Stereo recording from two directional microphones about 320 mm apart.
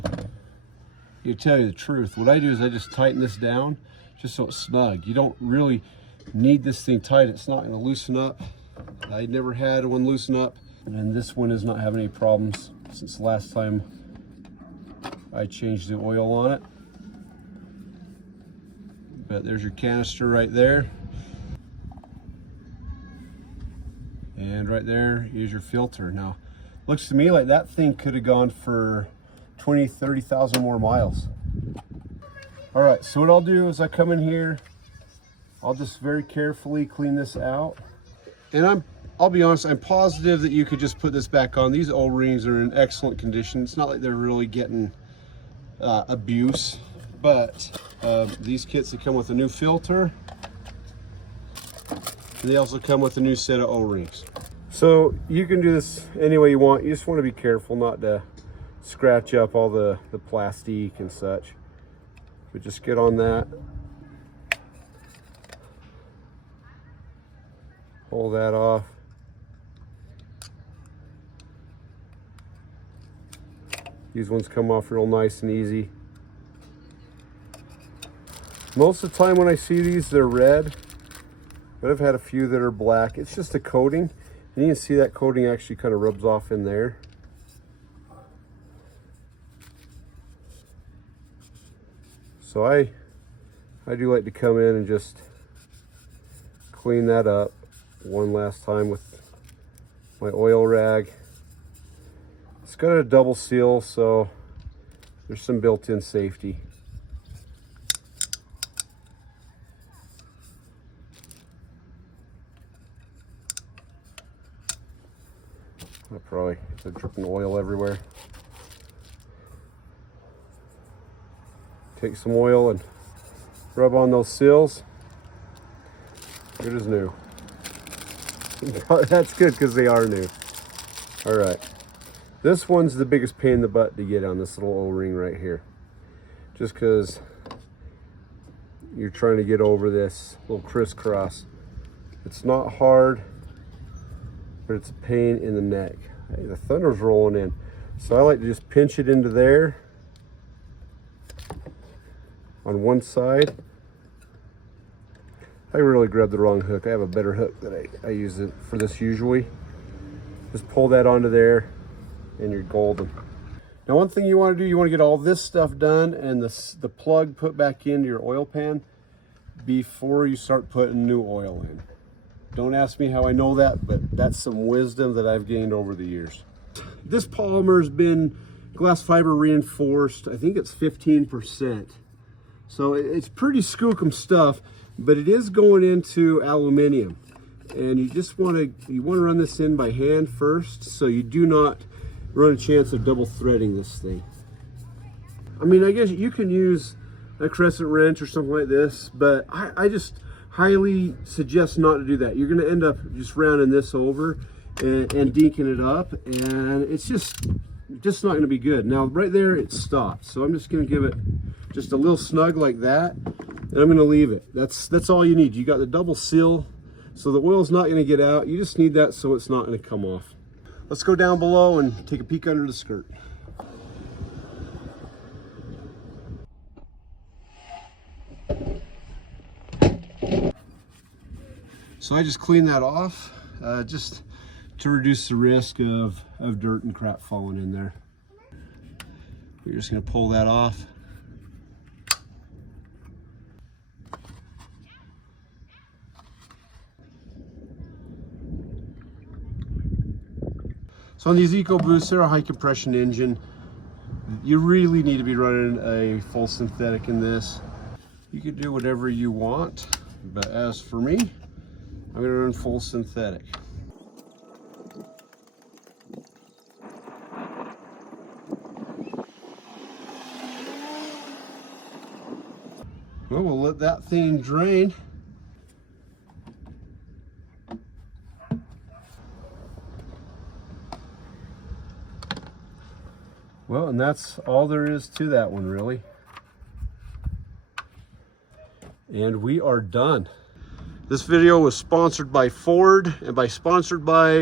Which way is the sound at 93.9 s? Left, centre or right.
Centre.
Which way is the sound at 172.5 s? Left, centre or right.
Centre.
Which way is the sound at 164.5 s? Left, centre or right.
Centre.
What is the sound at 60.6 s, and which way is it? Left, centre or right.
Speech, centre.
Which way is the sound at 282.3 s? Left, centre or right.
Centre.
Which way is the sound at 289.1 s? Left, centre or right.
Centre.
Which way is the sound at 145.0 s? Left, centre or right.
Centre.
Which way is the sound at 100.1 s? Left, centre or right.
Centre.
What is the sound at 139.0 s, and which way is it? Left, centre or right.
Speech, centre.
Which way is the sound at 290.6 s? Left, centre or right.
Centre.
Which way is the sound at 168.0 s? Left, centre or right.
Centre.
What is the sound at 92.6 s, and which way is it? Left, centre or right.
Speech, centre.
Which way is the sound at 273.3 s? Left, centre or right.
Centre.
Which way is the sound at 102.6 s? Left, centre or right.
Centre.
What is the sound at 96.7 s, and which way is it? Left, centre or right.
Speech, centre.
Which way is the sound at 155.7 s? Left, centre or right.
Centre.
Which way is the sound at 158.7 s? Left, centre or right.
Centre.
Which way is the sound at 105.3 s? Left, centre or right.
Centre.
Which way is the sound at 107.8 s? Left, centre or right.
Centre.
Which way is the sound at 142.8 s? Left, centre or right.
Centre.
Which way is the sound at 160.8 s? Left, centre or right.
Centre.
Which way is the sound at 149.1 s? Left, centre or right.
Centre.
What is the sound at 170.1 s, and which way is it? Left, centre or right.
Speech, centre.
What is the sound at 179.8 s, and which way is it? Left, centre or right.
Speech, right.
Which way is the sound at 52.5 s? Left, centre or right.
Centre.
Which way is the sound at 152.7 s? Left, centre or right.
Centre.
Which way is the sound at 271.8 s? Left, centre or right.
Centre.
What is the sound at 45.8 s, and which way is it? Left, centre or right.
Speech, right.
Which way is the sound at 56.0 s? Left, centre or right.
Centre.